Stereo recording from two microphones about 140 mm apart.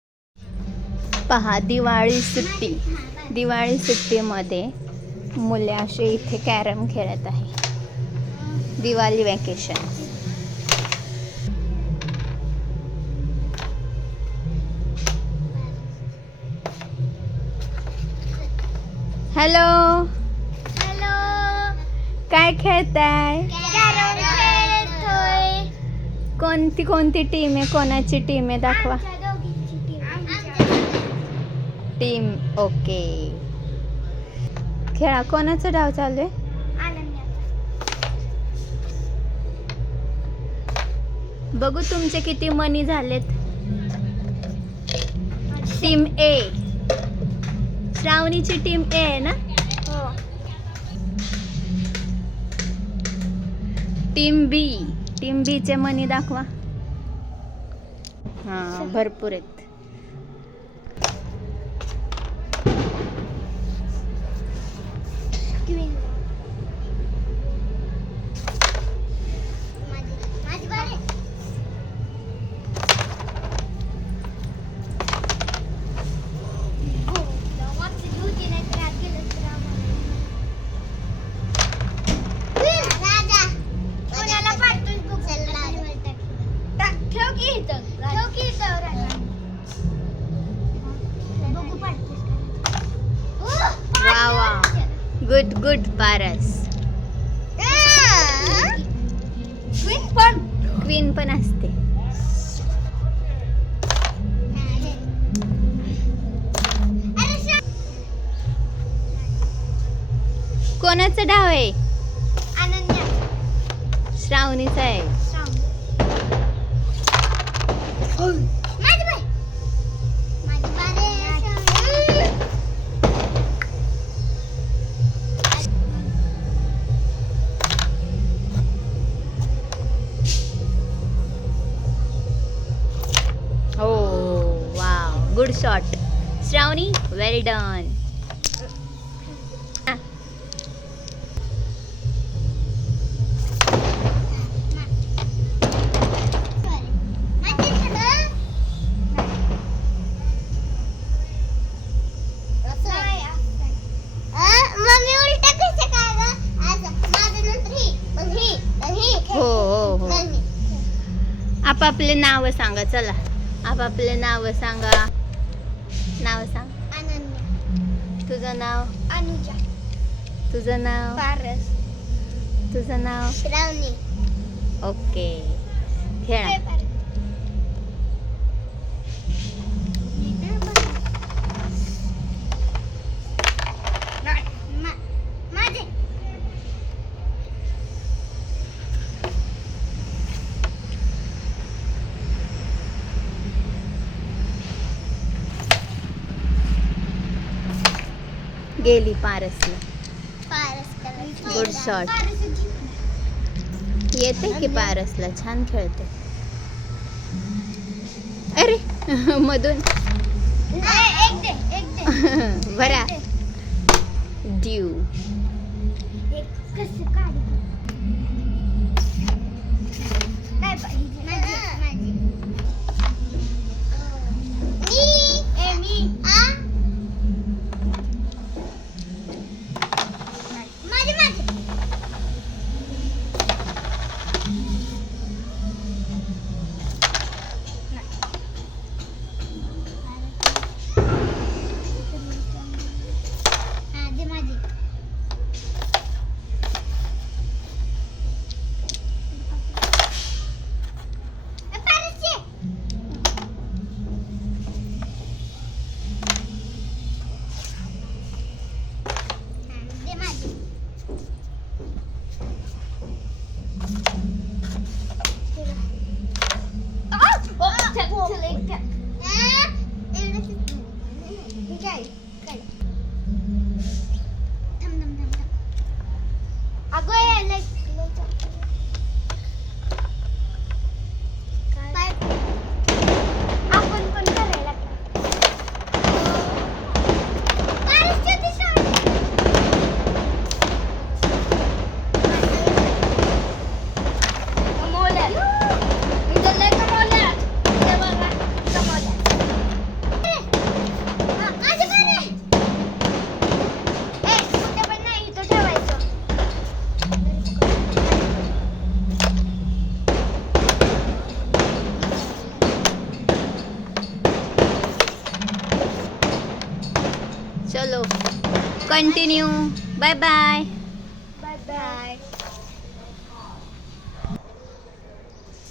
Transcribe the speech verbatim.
पहा, दिवाळी सुट्टी दिवाळी सुट्टीमध्ये मुले असे इथे कॅरम खेळत आहे. दिवाळी वॅकेशन. हॅलो हॅलो, काय खेळताय? कॅरम खेळतोय. कोणती कोणती टीम आहे? कोणाची टीम आहे दाखवा. Team okay. खेळा. कोणाचा डाव चालू आहे? बघू तुमचे किती मनी झालेत. टीम ए. श्रावणीची टीम ए आहे ना? हो. टीम बी. टीम बी चे मनी दाखवा. हा, भरपूर आहेत. Good good Paras. क्वीन पण क्वीन पण असते. कोणाचा डाव आहे? अनन्या. श्रावणीचा आहे. गुड शॉट श्रावणी, वेल डन. हो हो हो. आपापले नाव सांगा. चला, आपापले नाव सांगा. नाव सांगा. अनन्या. तुझं नाव? अनुजा. तुझं नाव? पारस. तुझं नाव? श्रावणी. ओके. खेळा. गेली पारसला. Good shot. येते की पारसला, छान खेळते. अरे मधून बरा ड्यू. चलो continue. Bye bye. Bye bye.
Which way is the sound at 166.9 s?
20° right (ahead or behind).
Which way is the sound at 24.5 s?
Centre (ahead or behind).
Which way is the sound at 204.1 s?
5° left (ahead or behind).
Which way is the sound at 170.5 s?
Centre (ahead or behind).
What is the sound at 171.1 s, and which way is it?
A woman's voice, 15° right (ahead or behind).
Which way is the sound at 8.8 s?
Centre (ahead or behind).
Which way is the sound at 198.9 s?
Centre (ahead or behind).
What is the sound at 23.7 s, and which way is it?
Child singing, 10° right (ahead or behind).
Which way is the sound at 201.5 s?
Centre (ahead or behind).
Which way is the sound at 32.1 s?
Centre (ahead or behind).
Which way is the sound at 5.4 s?
20° right (ahead or behind).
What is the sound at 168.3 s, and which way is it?
Speech, 5° left (ahead or behind).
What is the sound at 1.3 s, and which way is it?
A woman's voice, 15° left (ahead or behind).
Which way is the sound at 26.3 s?
15° right (ahead or behind).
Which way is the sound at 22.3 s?
Centre (ahead or behind).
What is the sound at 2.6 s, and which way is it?
Speech, centre (ahead or behind).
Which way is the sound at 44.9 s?
10° right (ahead or behind).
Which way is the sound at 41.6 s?
10° right (ahead or behind).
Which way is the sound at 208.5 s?
Centre (ahead or behind).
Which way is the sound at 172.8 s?
10° right (ahead or behind).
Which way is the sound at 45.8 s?
10° right (ahead or behind).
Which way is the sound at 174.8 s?
Centre (ahead or behind).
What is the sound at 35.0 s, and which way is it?
Speech, 10° right (ahead or behind).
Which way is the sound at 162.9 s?
10° right (ahead or behind).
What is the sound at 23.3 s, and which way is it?
Child singing, centre (ahead or behind).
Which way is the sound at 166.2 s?
5° left (ahead or behind).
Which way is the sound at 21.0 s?
5° right (ahead or behind).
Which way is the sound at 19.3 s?
5° right (ahead or behind).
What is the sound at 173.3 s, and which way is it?
A child's voice, 25° right (ahead or behind).